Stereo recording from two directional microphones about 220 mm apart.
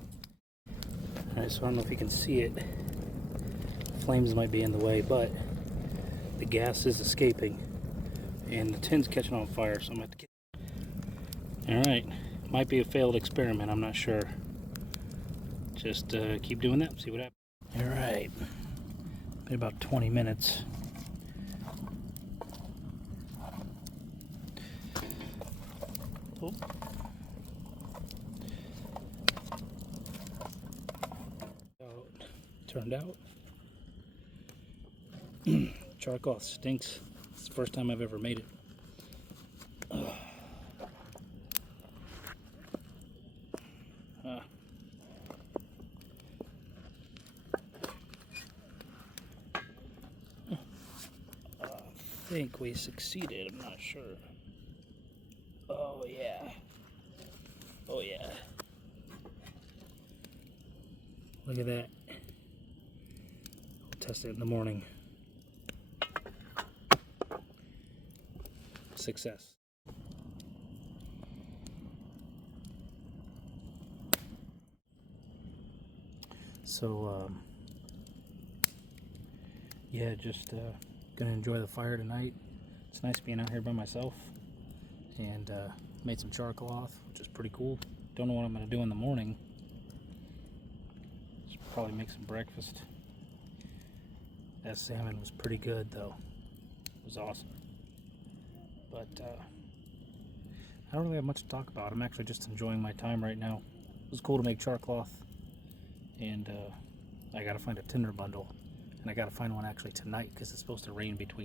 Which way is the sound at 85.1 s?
15° right (ahead or behind).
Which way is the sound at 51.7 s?
Centre (ahead or behind).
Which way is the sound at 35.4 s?
Centre (ahead or behind).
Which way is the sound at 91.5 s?
10° right (ahead or behind).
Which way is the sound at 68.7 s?
Centre (ahead or behind).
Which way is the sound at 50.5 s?
Centre (ahead or behind).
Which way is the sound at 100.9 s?
10° right (ahead or behind).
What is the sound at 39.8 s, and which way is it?
Sniff, 5° left (ahead or behind).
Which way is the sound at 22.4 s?
Centre (ahead or behind).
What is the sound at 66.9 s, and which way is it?
Chop, 10° right (ahead or behind).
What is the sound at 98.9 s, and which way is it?
Speech, 5° right (ahead or behind).